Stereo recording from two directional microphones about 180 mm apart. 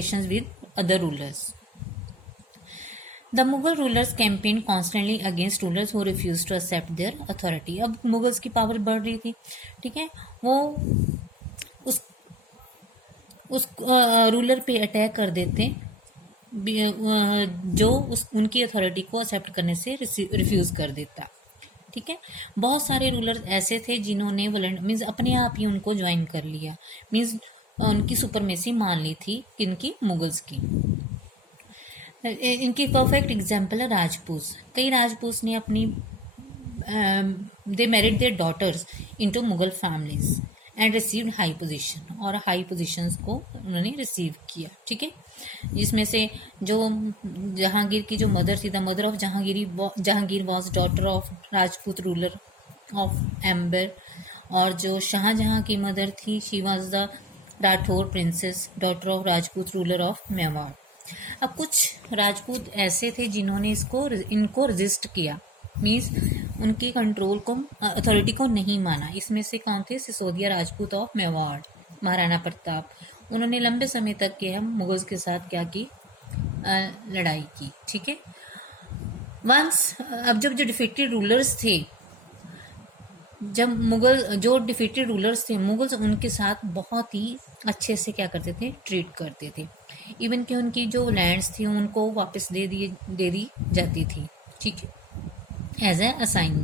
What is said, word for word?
with other rulers. The Mughal rulers campaigned constantly against rulers who refused to accept their authority. अब Mughals की power बढ़ रही थी, ठीक है, वो उस उस रूलर पे अटैक कर देते जो उस उनकी अथॉरिटी को एक्सेप्ट करने से रिफ्यूज़ कर देता, ठीक है। बहुत सारे रूलर ऐसे थे जिन्होंने मीन्स अपने आप ही उनको ज्वाइन कर लिया, मीन्स उनकी सुपरमेसी मान ली थी किनकी, मुगल्स की। इनकी परफेक्ट एग्जाम्पल है राजपूत। कई राजपूत ने अपनी दे married there daughters into Mughal families and received high position, और हाई पोजीशंस को उन्होंने रिसीव किया, ठीक है। जिसमें से जो जहांगीर की जो मदर थी, the mother of Jahangiri Jahangir was daughter of Rajput ruler of amber, और जो शाहजहां की मदर थी, she was the Rathore princess, daughter of Rajput ruler of Mewar. अब कुछ राजपूत ऐसे थे जिन्होंने इसको इनको रजिस्ट किया, मीन्स उनके कंट्रोल को अथॉरिटी को नहीं माना। इसमें से कौन थे, सिसोदिया राजपूत ऑफ मेवाड़, महाराणा प्रताप। उन्होंने लंबे समय तक के हम मुगल्स के साथ क्या की, आ, लड़ाई की, ठीक है। वंस अब जब जो डिफीटेड रूलर्स थे, जब मुगल जो डिफीटेड रूलर्स थे मुगल्स उनके साथ बहुत ही अच्छे से क्या करते थे, ट्रीट करते थे। इवन कि उनकी जो लैंड्स थी उनको वापस दे दिए दे दी जाती थी, ठीक है, एज ए असाइनमेंट।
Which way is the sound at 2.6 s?
40° right (ahead or behind).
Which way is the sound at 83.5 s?
45° right (ahead or behind).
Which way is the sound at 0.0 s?
45° right (ahead or behind).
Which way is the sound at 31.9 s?
45° right (ahead or behind).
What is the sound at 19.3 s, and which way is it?
A woman's voice, 45° right (ahead or behind).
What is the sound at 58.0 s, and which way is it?
A woman's voice, 45° right (ahead or behind).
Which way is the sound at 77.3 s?
55° right (ahead or behind).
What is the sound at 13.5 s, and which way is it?
Speech, 40° right (ahead or behind).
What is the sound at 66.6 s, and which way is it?
A woman's voice, 50° right (ahead or behind).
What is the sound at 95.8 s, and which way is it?
Speech, 50° right (ahead or behind).